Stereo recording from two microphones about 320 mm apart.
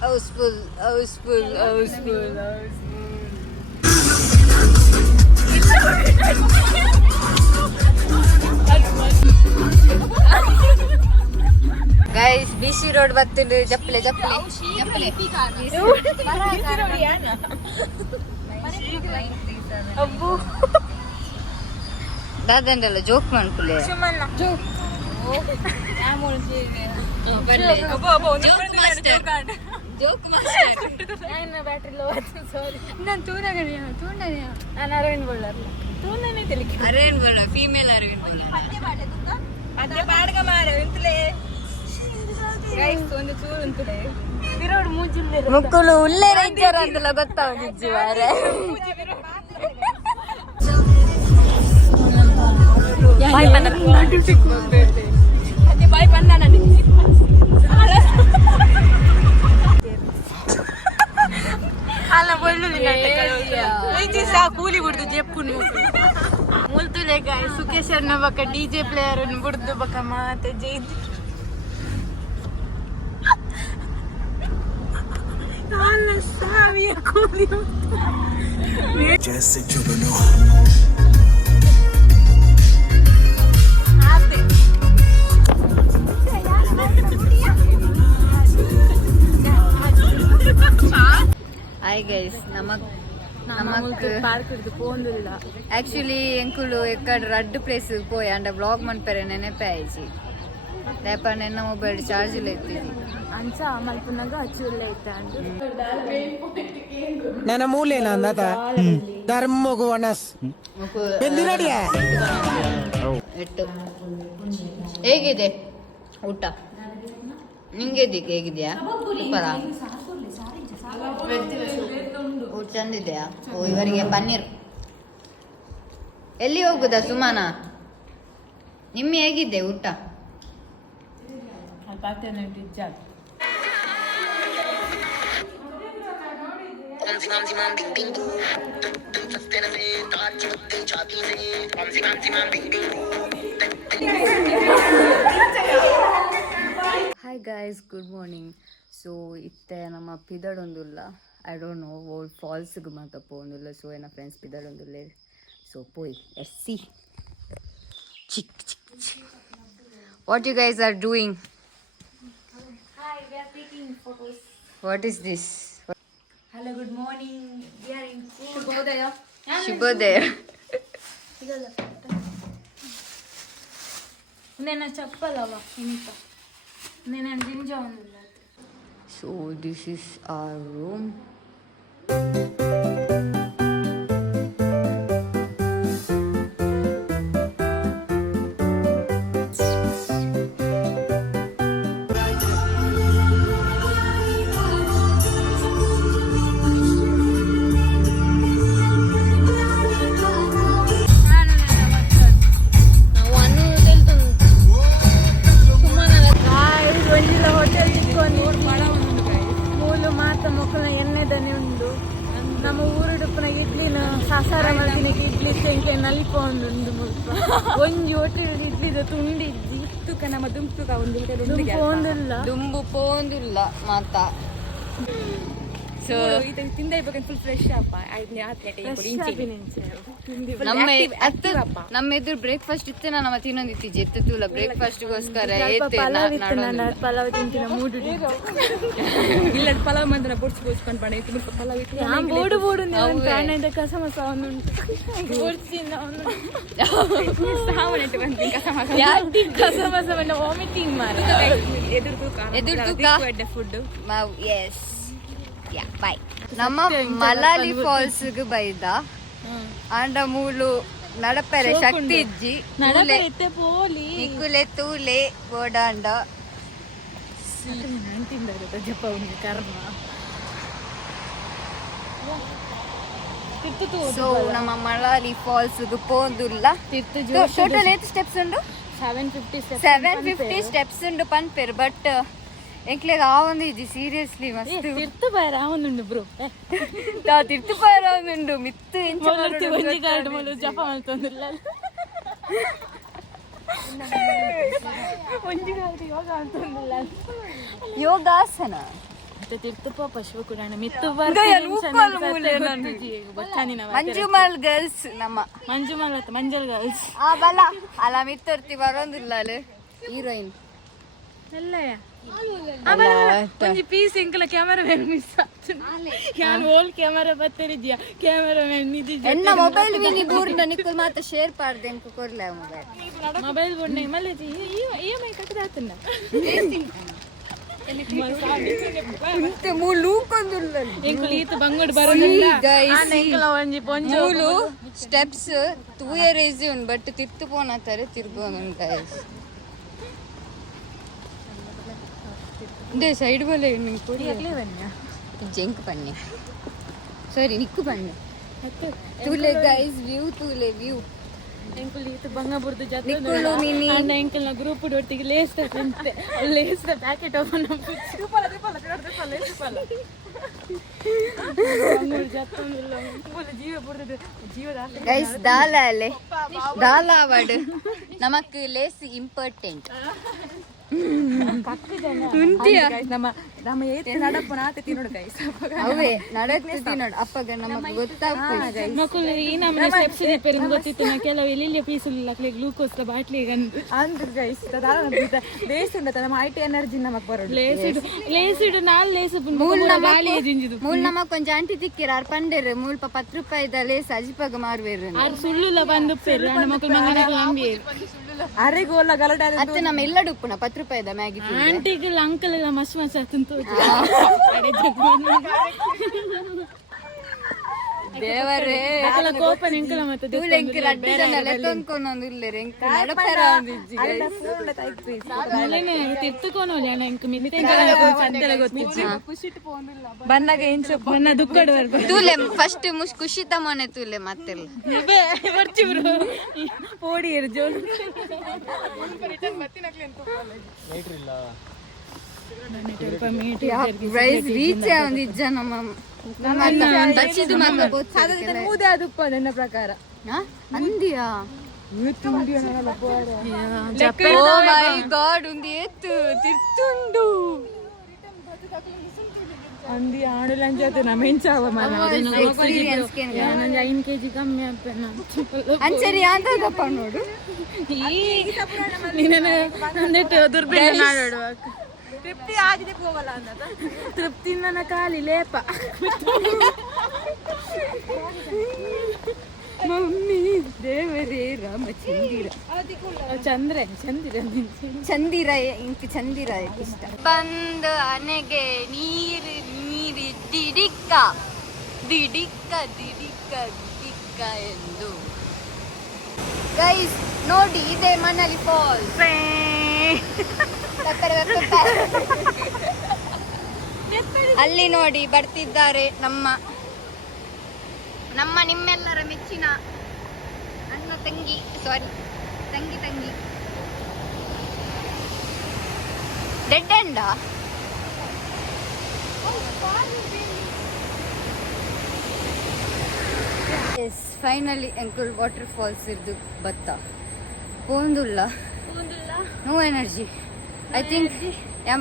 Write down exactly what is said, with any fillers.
Housefull, housefull, housefull, housefull. Guys, BC road बत्तुलु चप्पले चप्पले चप्पले बीसी रोड या ना अब्बू दादंडला जोक म्हणकुले जोक ओ या म्हणजे अब्बू अब्बू जोक मास्टर जोक मास्टर नाही ना बॅटरी लो सॉरी ना तू ना करी तू ना ನಾನು ಅರವಿಂದ್ बोलणार तू नाही तेली अरविंद बोला फीमेल अरविंद बोला पद्य पाडे तुका पद्य पाडग मारे ಇಂತಲೇ ಗೈಸ್ ಒಂದು ಚೂರು ಉಂಟುಡೆ ವಿರೋಡ್ ಮೂಜಿಲ್ಲೆ ಮುಕ್ಕುಲು ಉಲ್ಲೆ ರೇಂಜರ್ ಅಂತಲ್ಲ ಗೊತ್ತಾವ ನಿಜ್ಜಿ ಮಾರೆ ಮೂಜಿ ವಿರೋಡ್ ಬಾಯ್ ಪನ್ನ ಅದೇ ಬಾಯ್ ಪನ್ನ ನಾನು ಅಲ್ಲ बोललो ನಿನ್ನಂತ ಕಳೋಲ್ಲ ಏಜಿ ಸಾ ಕೂಲಿ ಬಿಡ್ದು ಜೆಪ್ಪುನು ಮುಲ್ತುಲೆ ಗೈಸ್ ಸುಕೇಶರ್ನ ಬಕ ಡಿಜೆ ಪ್ಲೇಯರ್ ಅನ್ನು ಬಿಡ್ದು ಬಕ ಮಾತೆ ಜೈಜಿ जैसे जुगनू ಹಾಯ್ ಗೈಸ್ ನಮಕ್ ನಮಕ್ ಪಾರ್ಕ್ ಇದ್ದು ಪೋಂದಿಲ್ಲ ಆಕ್ಚುಲಿ ಎಂಕುಲು ಎಕ್ಕಡ ರಡ್ಡು ಪ್ಲೇಸ್ ಪೋಯ ಅಂಡ ವ್ಲಾಗ್ ಮನ್ಪೆರೆ ನೆನಪೆ ಆಯ್ಚಿ ಲೇಪ ನೆನ್ನ ಮೊಬೈಲ್ ಚಾರ್ಜ್ ಇಲ್ಲ ಎತ್ತಿದಿ ಅಂಚ ಮಲ್ಪುನಾಗ ಹಚ್ಚುಲ್ಲ ಐತೆ ಅಂದು ನನ್ನ ಮೂಲೆನ ಅಂದತ ಧರ್ಮಗು ವನಸ್ ಎಂದಿರಡಿಯ ಎಟ್ಟು ಹೇಗಿದೆ ಊಟ ನಿಂಗೆ ಹೇಗಿದೆಯಾ ಸೂಪರ ಊಟ ಚಂದಿದೆಯಾ ಓ ಇವರಿಗೆ ಪನ್ನೀರ್ ಎಲ್ಲಿ ಹೋಗುದಾ ಸುಮಾನ ನಿಮ್ಮೆ ಹೇಗಿದೆ ಊಟ hi guys good morning so ಇತ್ತೆ ನಮ್ಮ ಪಿದಡೊಂದುಲ್ಲ ಐ ಡೋಂಟ್ ನೋ ಓ ಫಾಲ್ಸ್ಗೆ ಮಾತ್ರ ಪೋಂದುಲ್ಲ ಸೊ ಏನ friends ಪಿದಡೊಂದುಲ್ಲೆ so ಪೋಯ್ S C check check check what you guys are doing Hi, we are taking photos. What is this? Hello, good morning. We are in Shubhodaya. Shubhodaya. Nena chappalava inta. Nena jinja ondulla. So this is our room. ಒಂಜಿ hotel ಇಡ್ಲಿದ ತುಂಡಿ ಇತ್ತುಕ ನಮ್ಮ ದುಂಪುಕ ಒಂದು hotel ಉಂಟು ಪೋಂದಿಲ್ಲ ದುಂಬು ಪೋಂದಿಲ್ಲ ಮಾತ so ಇದು ತಿಂದ ಇವಾಗ full fresh ಅಪ್ಪ ಐದು ಹತ್ತು ನಮ್ಮ ಹತ್ತು ನಮ್ಮ ಎದುರು ಬ್ರೇಕ್ಫಾಸ್ಟ್ ಇತ್ತೆ ನಾನು ಮತ್ತೆ ಇನ್ನೊಂದು ಇತ್ತೀಜೆ ಎತ್ತುಲ್ಲ ಬ್ರೇಕ್ಫಾಸ್ಟ್ಗೋಸ್ಕರ ಪಲಾವ್ ತಿಂತಿನ ಮೂಡು ಇಲ್ಲ ಪಲಾವ್ ಮಂದನ ಬೊಡ್ಸ್ಗೋಸ್ಕೊಂಡು ಬಣ ಇತ್ತು ಪಲಾವ್ ಇತ್ತು ಬೋಡು ಬೋಡು ಕಾಣದ ಕಸ ಮಸ ಒಂದು ಬೊಡ್ಸಿನ ಸಾವನೆಟ್ಟು ಬಂದು ಕಸ ಮಸ ಯಾಟಿ ಕಸ ಮಸ ಬಂದ ವಾಮಿಟಿಂಗ್ ಮಾರ ಎದುರು ತೂಕ ಎದುರು ತೂಕ food Mau yes yeah by ನಮ್ಮ ಮಲಾಲಿ ಫಾಲ್ಸ್ ಗೆ ಬೈದ ಆಂಡ ಮೂಲು ನಡಪೆರೆ ಶಕ್ತಿ ಇಜ್ಜಿ ನಡಪೆರೆ ಎತ್ತೆ ಪೋಲಿ ಇಕ್ಕುಲೆ ತೂಲೆ ಬೋಡಾಂಡ nanti nggak ada Jepang ini karena so ನಮ್ಮ ಮಳಲಿ ಫಾಲ್ಸ್ ಗೆ ಪೋಂದುಲ್ಲ ಟೋಟಲ್ ಎಷ್ಟು ಸ್ಟೆಪ್ಸ್ ಉಂಡು seven fifty steps seven fifty steps ಉಂಡು ಪನ್ಪೆರ್ ಬಟ್ ಎಂಕ್ಲೆಗ್ ಆವೊಂದು ಇಜ್ಜಿ ಸೀರಿಯಸ್ಲಿ ಮಸ್ತ್ ತಿರ್ತು ಬೈರ ಆವೊಂದುಂಡು ಬ್ರೋ ತಾ ತಿರ್ತು ಬೈರ ಆವೊಂದುಂಡು ಮಿತ್ತು ಇಂಚ ಮೊಲತಿ ಒಂಜಿ ಗಾರ್ಡ್ ಮೊಲ ಜಪ ಮಾಡ್ತಂದಿಲ್ಲ ಒಂಜಿ ಗಾರ್ಡ್ ಯೋಗ ಮಾಡ್ತಂದಿಲ್ಲ ಯೋಗಾಸನ ತಿರ್ತುಪ ಪಶು ಕೂಡ ಮಿತ್ತು ಮಂಜುಮಲ್ ಗರ್ಲ್ಸ್ ನಮ್ಮ ಮಂಜುಮಲ್ ಮಂಜಲ್ ಗರ್ಲ್ಸ್ ಆ ಬಲ ಅಲ್ಲ ಮಿತ್ತರ್ತಿ ಬರೋದಿಲ್ಲ ಅಲ್ಲಿ ಹೀರೋಯಿನ್ ಎಲ್ಲಯ ಒಂಜಿ ಪೀಸ್ ಇಂಕಲ ಕ್ಯಾಮೆರಾ ಮ್ಯಾನ್ ಮಿಸ್ ಆಗ್ತದೆ ಯಾನ್ ಓಲ್ ಕ್ಯಾಮೆರಾ ಬತ್ತರಿದ್ಯಾ ಕ್ಯಾಮೆರಾ ಮ್ಯಾನ್ ನಿದಿದ್ಯಾ ಎನ್ನ ಮೊಬೈಲ್ ವಿನಿ ದೂರ ನಿಕ್ಕಲ್ ಮಾತ ಶೇರ್ ಪಾಡ್ದೆ ಎಂಕ ಕೊರ್ಲೆ ಮೊಬೈಲ್ ಮೊಬೈಲ್ ಬೊಣ್ಣೆ ಮಲ್ಲೆಜಿ ಈ ಈ ಮೈ ಕಟ್ಟದಾತನ್ನ ಇಂತ ಮೂಲು ಕೊಂದುಲ್ಲ ಎಂಕುಲಿ ಈತ ಬಂಗಡ್ ಬರಲ್ಲ ಆನ ಎಂಕಲ ಒಂಜಿ ಪೊಂಜೋ ಮೂಲು ಸ್ಟೆಪ್ಸ್ ತೂಯರ್ ಈಸಿ ಉನ್ ಬಟ್ ತಿತ್ತು ಪೋನ ತರ ತಿರ್ಗೋನು ಗೈಸ್ ದೇ ಸೈಡ್ ಬಲೆ ನಿನ್ ಕೊಡಿ ಅಗ್ಲೇ ಬನ್ನಿ ಜಂಕ್ ಬನ್ನಿ ಸರಿ ನಿಕ್ಕು ಬನ್ನಿ ತೂಲೆ ಗೈಸ್ ವ್ಯೂ ತೂಲೆ ವ್ಯೂ ಎಂಕುಲಿ ಈತ ಬಂಗಬುರ್ದು ಜತ ನಿಕ್ಕುಲು ಮಿನಿ ಆನ ಎಂಕಲ್ ನ ಗ್ರೂಪ್ ಒಟ್ಟಿಗೆ lace ತಂತೆ lace the packet open ಮಾಡಿ ಪಲ ಪಲ ಪಲ ಲೇಸ್ ಪಲ ಬಂಗಡ್ ಜತ ಇಲ್ಲ ಪೂರ ಜೀವ ಬುರ್ದು ಜೀವದ ಗೈಸ್ ದಾಲಾಲೆ ದಾಲಾವಡ್ ನಮಕ್ ಲೇಸ್ ಇಂಪಾರ್ಟೆಂಟ್ ನಮ್ಮ ನಮ್ಮ ಏತೆ ನಡಪ್ಪನ ಆತತಿ ನೋಡು ಗೈಸ್ ಅವೇ ನಡಕ್ತಿ ನೋಡು ಅಪ್ಪಗ ನಮಗೆ ಗೊತ್ತಾಗ್ತದೆ ಮಕ್ಕಳು ಈ ನಮ್ಮ ಸ್ಟೆಪ್ಸ್ ರಿಪೇರ್ ಗೊತ್ತಿತ್ತು ನಾ ಕೆಲವು ಎಲ್ಲಿಲ್ಲ ಪೀಸ್ ಇಲ್ಲ ಗ್ಲೂಕೋಸ್ ಬಾಟ್ಲಿ ಅಂದ್ರು ಗೈಸ್ ಲೇಸ್ ಉಂಡ ನಮ್ಮ ಐಟಿ ಎನರ್ಜಿ ನಮಕ್ ಬರೋದು ಲೇಸ್ ಇಡು ಲೇಸ್ ಇಡು ನಾಲ್ ಲೇಸ್ ಮೂಲ್ ನಮಾಲಿ ಜಿಂಜಿದು ಮೂಲ್ ನಮಕ್ ಕೊಂಚ ಅಂಟಿ ತಿಕ್ಕಿರ ಆರ್ ಪಂಡೆರ್ ಮೂಲ್ ಪ ಹತ್ತು ರೂಪಾಯಿ ದ ಲೇಸ್ ಅಜಿಪಗ ಮಾರ್ವೇರು ಆರ್ ಸುಳ್ಳುಲ ಬಂದು ಪೆರ್ ನಮ್ಮ ಮಕ್ಕಳು ಮಂಗನ ನಂಬಿ ಅರೆ ಗೋಲ ಗಲಡ ಅತ್ತೆ ನಮ್ಮ ಎಲ್ಲ ಡುಪ್ಪುನ ಹತ್ತು ರೂಪಾಯಿ ದ ಮ್ಯಾಗಿ ಆಂಟಿಗೆ ಅಂಕಲ್ ಮಸ್ ಮಸ್ ಅಂತಂತ ದೇವರೇ ಅಕಲ ಕೋಪನ ಎಂಕಲ ಮತ್ತೆ ತೂಲೆ ಎಂಕಲ ಅಡ್ಡಿ ಜನ ಲೆತ್ತೊಂಕೊನೊಂದು ಇಲ್ಲರೆ ಎಂಕ ನಡಪರ ಒಂದಿಜ್ಜಿ ಅಲ್ಲ ಫೋನ್ ಟೈಪ್ ಪೀಸ್ ಅಲ್ಲೇನೆ ತಿತ್ತುಕೊನೋಲಿ ಅಣ್ಣ ಎಂಕ ಮಿತ್ತೆ ಎಂಕಲ ಸಂತೆಲ ಗೊತ್ತಿಜ್ಜಿ ಖುಷಿಟ್ ಪೋಂದಿಲ್ಲ ಬನ್ನಗ ಎಂಚ ಬನ್ನ ದುಕ್ಕಡ ಬರ್ಬ ತೂಲೆ ಫಸ್ಟ್ ಮುಸ್ ಖುಷಿತ ಮನೆ ತೂಲೆ ಮತ್ತೆಲ್ಲ ಇವೆ ಬರ್ತಿ ಬ್ರೋ ಪೋಡಿ ಇರ್ ಜೋನ್ ರಿಟರ್ನ್ ಮತ್ತಿನಕ್ಲೆ ಅಂತ ಲೈಟರ್ ಇಲ್ಲ ರೈಸ್ ರೀಚ್ ಒಂದು ಇಜ್ಜ ನಮ್ಮ ಬಚ್ಚಿದು ಮಗ ಗೊತ್ತಾದ ಮೂದೆ ಅದಪ್ಪ ನನ್ನ ಪ್ರಕಾರ ಅಂದಿಯಾ ಓ ಮೈ ಗಾಡ್ ಒಂದು ಏತು ತಿರ್ತುಂಡು ಅಂದಿ ಆಡಲಂಜಾತೆ ನಮೆಂಚಾವ ನನಗೆ ಐದು ಕೆಜಿ ಕಮ್ಮಿ ಆಗ್ತೇನೆ ಅಂಚರಿ ಯಾಂದಪ್ಪ ನೋಡು ನೀನು ದುರ್ಬಲ ನಾಡೋಡು ತೃಪ್ತಿ ಆಗಿದೆ ಹೋಗಲ್ಲ ಅನ್ನದ ತೃಪ್ತಿ ನನ್ನ ಕಾಲಿ ಲೇಪ ಮಮ್ಮಿ ದೇವರೇ ರಾಮಚಂದಿರ ಚಂದ್ರ ಚಂದಿರ ಚಂದಿರ ಇಂಕ ಚಂದಿರ ಇಷ್ಟ ಬಂದು ಅನೆಗೆ ನೀರು ನೀರು ದಿಡಿಕ್ಕ ದಿಡಿಕ್ಕ ದಿಡಿಕ್ಕ ದಿಡಿಕ್ಕ ಎಂದು ಗೈಸ್ ನೋಡಿ ಇದೆ ಮನಾಲಿ ಫಾಲ್ಸ್ ಅಲ್ಲಿ ನೋಡಿ ಬರ್ತಿದ್ದಾರೆ ನಮ್ಮ ನಮ್ಮ ನಿಮ್ಮೆಲ್ಲರ ಮೆಚ್ಚಿನ ಅಣ್ಣ ತಂಗಿ ಸಾರಿ ತಂಗಿ ತಂಗಿ ಡೆಡ್ ಎಂಡ ಎಸ್ ಫೈನಲಿ ಎಂಕುಲ್ ವಾಟರ್ ಫಾಲ್ಸ್ ಇರ್ದು ಬತ್ತ ಪೋಂದುಲ್ಲ ನೋ ಎನರ್ಜಿ ಐ ಥಿಂಕ್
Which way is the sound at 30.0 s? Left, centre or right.
Right.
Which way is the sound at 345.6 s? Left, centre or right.
Centre.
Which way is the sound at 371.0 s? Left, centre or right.
Right.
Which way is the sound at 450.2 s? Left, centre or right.
Left.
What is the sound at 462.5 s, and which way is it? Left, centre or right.
A woman's voice, centre.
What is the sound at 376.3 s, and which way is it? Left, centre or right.
A woman's voice, centre.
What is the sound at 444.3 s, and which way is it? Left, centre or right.
Speech, centre.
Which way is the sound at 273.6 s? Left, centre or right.
Centre.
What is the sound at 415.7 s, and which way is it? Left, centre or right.
A woman's voice, centre.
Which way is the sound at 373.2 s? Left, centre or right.
Left.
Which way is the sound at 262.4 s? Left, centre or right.
Left.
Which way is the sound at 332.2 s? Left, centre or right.
Centre.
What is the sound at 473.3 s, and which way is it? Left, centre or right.
Speech, centre.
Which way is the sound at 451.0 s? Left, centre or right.
Left.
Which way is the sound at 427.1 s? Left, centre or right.
Centre.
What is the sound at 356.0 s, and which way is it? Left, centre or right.
A woman's voice, centre.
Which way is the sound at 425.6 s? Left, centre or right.
Right.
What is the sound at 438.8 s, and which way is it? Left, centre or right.
Speech, centre.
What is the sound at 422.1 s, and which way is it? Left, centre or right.
Speech, centre.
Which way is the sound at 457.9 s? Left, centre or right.
Centre.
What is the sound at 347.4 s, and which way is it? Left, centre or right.
Speech, right.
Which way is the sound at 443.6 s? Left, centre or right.
Right.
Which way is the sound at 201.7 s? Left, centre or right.
Centre.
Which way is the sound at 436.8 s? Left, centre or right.
Right.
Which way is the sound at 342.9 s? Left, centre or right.
Right.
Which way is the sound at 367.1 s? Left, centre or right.
Right.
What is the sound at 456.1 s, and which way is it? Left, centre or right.
A woman's voice, centre.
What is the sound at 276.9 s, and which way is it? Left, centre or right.
Speech, right.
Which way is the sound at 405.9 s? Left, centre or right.
Centre.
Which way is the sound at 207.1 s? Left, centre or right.
Centre.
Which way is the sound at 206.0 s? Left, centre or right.
Centre.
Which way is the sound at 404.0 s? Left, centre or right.
Centre.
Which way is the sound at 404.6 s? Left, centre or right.
Centre.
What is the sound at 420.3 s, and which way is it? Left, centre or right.
A woman's voice, right.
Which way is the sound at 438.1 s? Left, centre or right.
Left.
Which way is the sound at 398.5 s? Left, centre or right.
Centre.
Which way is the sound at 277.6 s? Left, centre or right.
Centre.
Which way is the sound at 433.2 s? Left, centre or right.
Right.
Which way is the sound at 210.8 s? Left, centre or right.
Centre.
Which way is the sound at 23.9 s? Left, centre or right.
Centre.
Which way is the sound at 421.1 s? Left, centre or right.
Left.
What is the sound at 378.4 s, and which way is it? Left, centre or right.
A woman's voice, centre.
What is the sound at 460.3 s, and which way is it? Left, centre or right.
Speech, right.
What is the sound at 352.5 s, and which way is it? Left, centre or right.
A woman's voice, centre.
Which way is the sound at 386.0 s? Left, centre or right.
Centre.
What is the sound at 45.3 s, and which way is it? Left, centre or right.
Speech, centre.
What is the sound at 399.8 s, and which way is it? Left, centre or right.
Speech, centre.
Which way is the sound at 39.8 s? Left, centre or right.
Left.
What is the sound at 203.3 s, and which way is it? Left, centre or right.
Music, centre.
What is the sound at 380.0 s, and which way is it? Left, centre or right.
A woman's voice, right.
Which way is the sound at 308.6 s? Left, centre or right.
Centre.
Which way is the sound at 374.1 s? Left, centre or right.
Centre.